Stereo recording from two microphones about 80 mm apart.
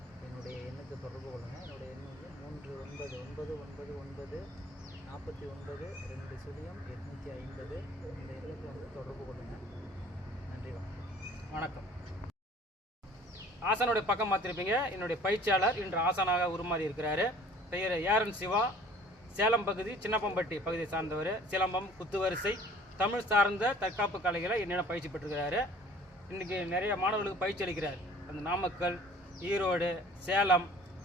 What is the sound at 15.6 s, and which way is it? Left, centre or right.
Speech, right.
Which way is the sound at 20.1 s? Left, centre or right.
Centre.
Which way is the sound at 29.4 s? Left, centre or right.
Centre.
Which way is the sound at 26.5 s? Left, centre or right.
Centre.